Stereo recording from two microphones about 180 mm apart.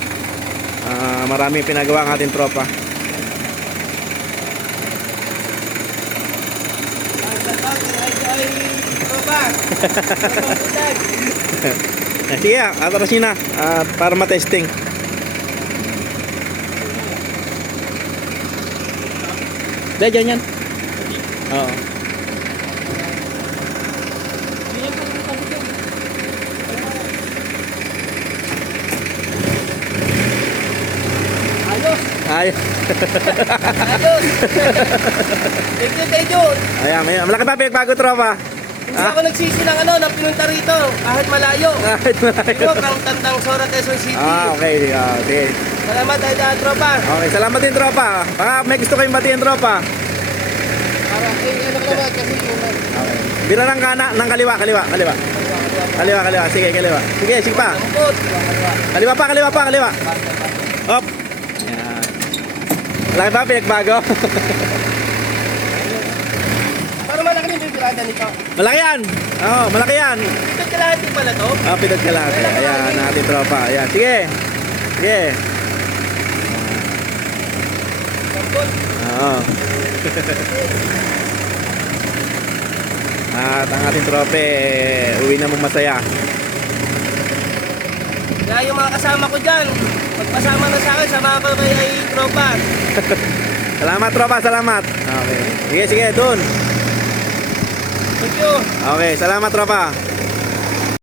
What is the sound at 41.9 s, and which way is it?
Speech, 15° left (ahead or behind).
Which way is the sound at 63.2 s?
15° left (ahead or behind).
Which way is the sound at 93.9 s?
10° left (ahead or behind).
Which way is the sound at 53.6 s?
20° left (ahead or behind).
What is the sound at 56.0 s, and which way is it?
Speech, 15° left (ahead or behind).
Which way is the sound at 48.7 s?
15° left (ahead or behind).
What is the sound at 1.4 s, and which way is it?
Speech, 15° left (ahead or behind).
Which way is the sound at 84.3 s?
15° left (ahead or behind).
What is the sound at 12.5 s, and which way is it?
Speech, 20° left (ahead or behind).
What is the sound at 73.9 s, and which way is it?
Speech, 15° left (ahead or behind).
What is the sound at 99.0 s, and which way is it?
Speech, 5° left (ahead or behind).